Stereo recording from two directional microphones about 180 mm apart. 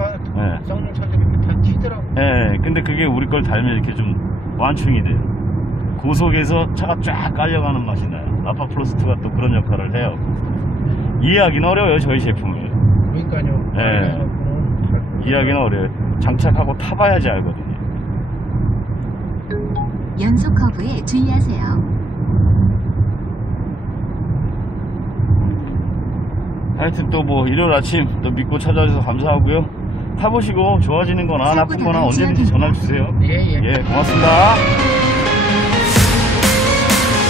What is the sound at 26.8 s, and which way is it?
Speech, 25° left (ahead or behind).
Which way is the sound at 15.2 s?
35° left (ahead or behind).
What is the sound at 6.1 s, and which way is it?
Speech, 30° left (ahead or behind).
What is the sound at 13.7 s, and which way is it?
Speech, 35° left (ahead or behind).